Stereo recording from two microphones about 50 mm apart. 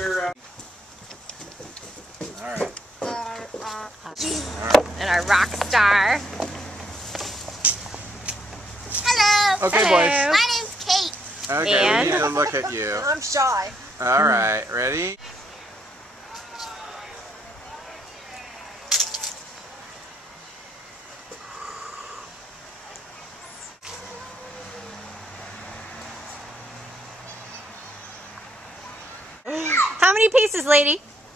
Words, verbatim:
Alright. And our rock star. Hello. Okay, Hello. boys. My name's Kate. Okay, and? we need to look at you. I'm shy. Alright, ready? How many pieces, lady?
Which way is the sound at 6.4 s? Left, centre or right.
Centre.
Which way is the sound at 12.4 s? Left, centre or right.
Right.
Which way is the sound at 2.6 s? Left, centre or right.
Centre.